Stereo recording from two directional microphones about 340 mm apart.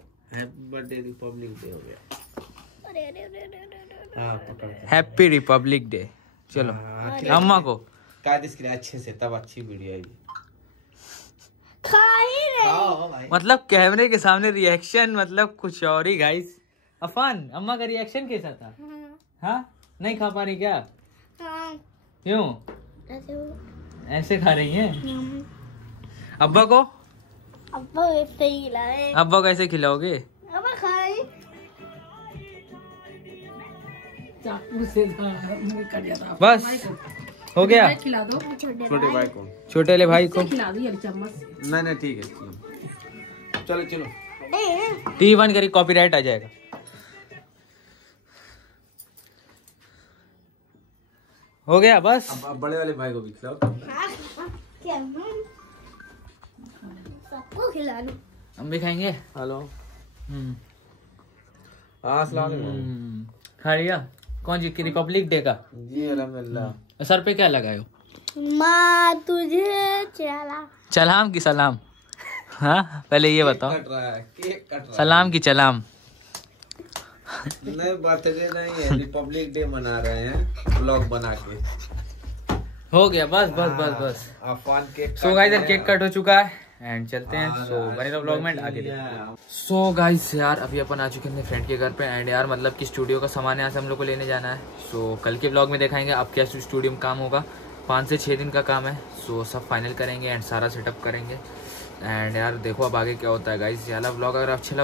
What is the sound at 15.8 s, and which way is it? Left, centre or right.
Speech, centre.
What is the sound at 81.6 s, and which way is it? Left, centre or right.
Speech, centre.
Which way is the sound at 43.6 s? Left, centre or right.
Centre.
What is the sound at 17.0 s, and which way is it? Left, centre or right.
Speech, centre.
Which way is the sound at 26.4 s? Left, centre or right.
Left.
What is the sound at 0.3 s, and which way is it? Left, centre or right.
Speech, right.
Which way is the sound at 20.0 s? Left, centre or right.
Centre.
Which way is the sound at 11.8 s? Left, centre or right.
Centre.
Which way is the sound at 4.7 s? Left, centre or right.
Left.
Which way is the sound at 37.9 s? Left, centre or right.
Right.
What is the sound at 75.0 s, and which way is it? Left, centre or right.
Speech, centre.